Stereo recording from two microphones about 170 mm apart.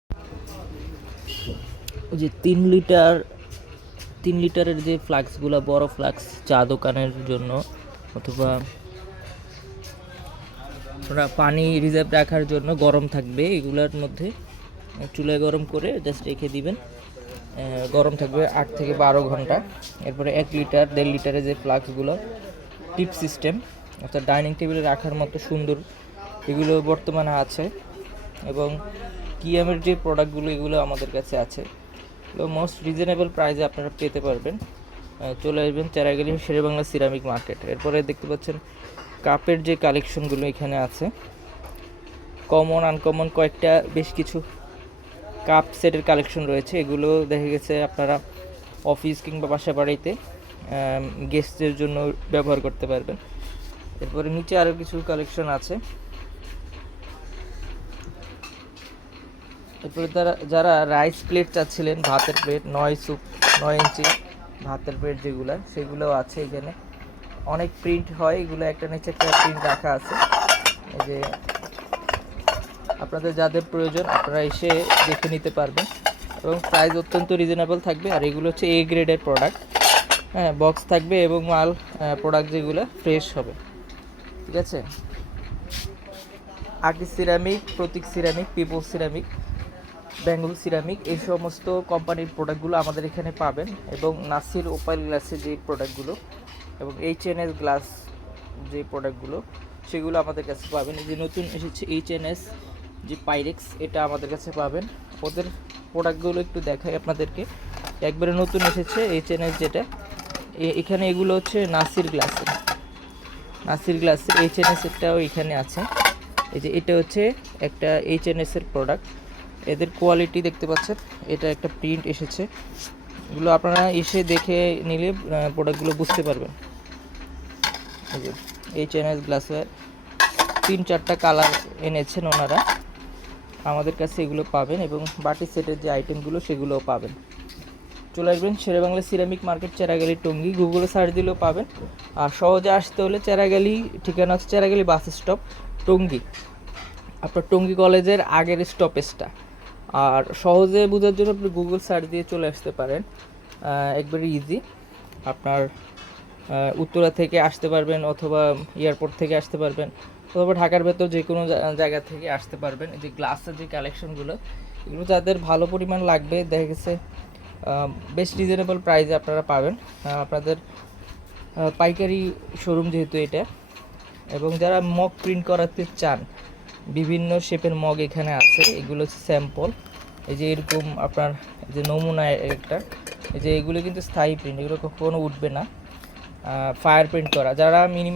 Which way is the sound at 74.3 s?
35° right (ahead or behind).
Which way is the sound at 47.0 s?
50° right (ahead or behind).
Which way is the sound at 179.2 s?
40° right (ahead or behind).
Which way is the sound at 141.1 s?
35° right (ahead or behind).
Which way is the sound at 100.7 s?
35° right (ahead or behind).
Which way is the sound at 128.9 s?
30° right (ahead or behind).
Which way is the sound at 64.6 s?
15° right (ahead or behind).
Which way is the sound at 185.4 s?
40° right (ahead or behind).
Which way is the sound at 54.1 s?
35° right (ahead or behind).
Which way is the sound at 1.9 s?
25° right (ahead or behind).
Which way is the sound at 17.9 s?
70° right (ahead or behind).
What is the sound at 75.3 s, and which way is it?
Speech, 35° right (ahead or behind).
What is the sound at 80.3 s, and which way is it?
Speech, 40° right (ahead or behind).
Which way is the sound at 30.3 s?
50° right (ahead or behind).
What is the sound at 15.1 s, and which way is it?
Speech, 55° right (ahead or behind).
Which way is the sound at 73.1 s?
20° right (ahead or behind).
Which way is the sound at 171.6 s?
40° right (ahead or behind).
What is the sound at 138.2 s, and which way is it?
Speech, 25° right (ahead or behind).